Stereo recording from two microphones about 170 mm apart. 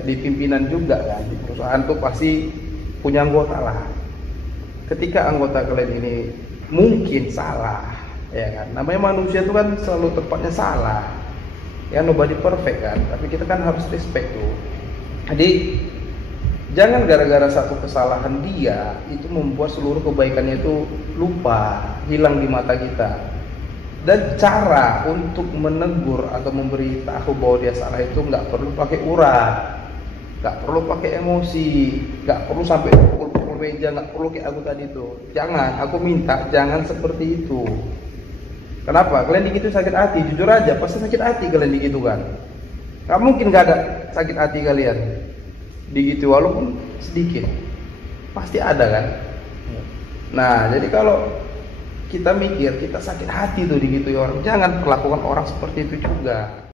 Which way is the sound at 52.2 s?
15° left (ahead or behind).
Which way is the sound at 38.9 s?
20° left (ahead or behind).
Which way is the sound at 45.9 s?
20° left (ahead or behind).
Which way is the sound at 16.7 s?
15° left (ahead or behind).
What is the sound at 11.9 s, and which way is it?
A man's voice, 15° left (ahead or behind).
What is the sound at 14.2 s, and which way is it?
A man's voice, 15° left (ahead or behind).